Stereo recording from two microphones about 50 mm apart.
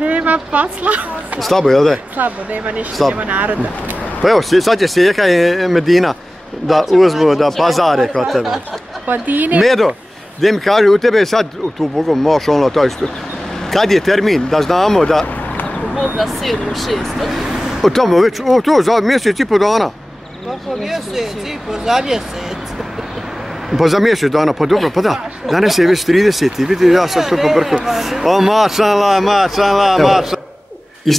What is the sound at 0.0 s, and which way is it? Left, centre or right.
Speech, right.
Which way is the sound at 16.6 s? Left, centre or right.
Centre.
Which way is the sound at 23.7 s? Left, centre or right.
Centre.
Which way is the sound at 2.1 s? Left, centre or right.
Right.